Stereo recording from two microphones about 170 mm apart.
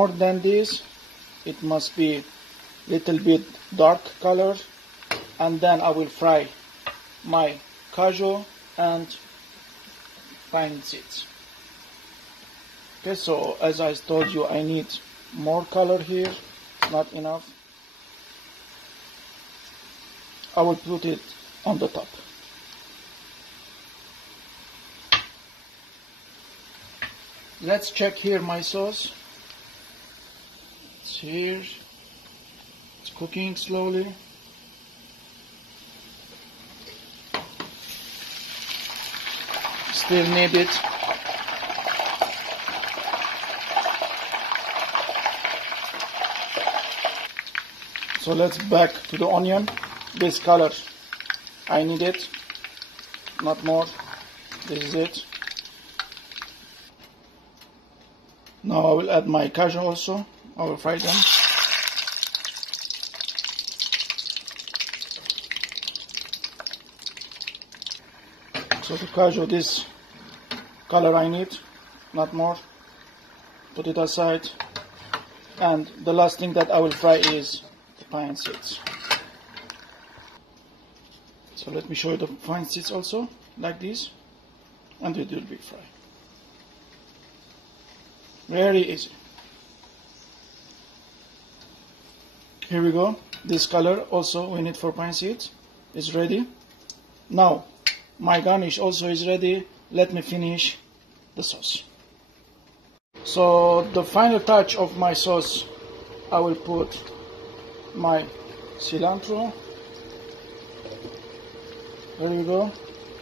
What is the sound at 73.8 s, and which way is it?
Speech, 35° right (ahead or behind).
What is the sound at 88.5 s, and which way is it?
Speech, 45° right (ahead or behind).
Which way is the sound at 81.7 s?
30° right (ahead or behind).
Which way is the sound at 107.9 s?
20° right (ahead or behind).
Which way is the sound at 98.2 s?
40° right (ahead or behind).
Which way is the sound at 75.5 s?
25° right (ahead or behind).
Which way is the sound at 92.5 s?
35° right (ahead or behind).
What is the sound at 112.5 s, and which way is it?
Speech, 25° right (ahead or behind).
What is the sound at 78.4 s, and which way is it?
Speech, centre (ahead or behind).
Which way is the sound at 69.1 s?
30° right (ahead or behind).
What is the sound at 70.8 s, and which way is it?
Speech, 35° right (ahead or behind).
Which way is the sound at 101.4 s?
40° right (ahead or behind).